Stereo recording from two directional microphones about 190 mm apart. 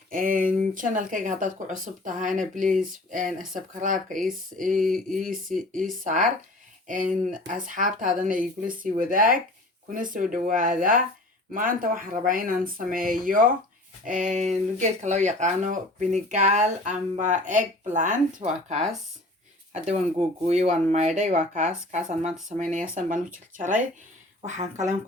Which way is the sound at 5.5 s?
45° right (ahead or behind).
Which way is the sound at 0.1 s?
45° right (ahead or behind).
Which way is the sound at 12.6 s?
50° right (ahead or behind).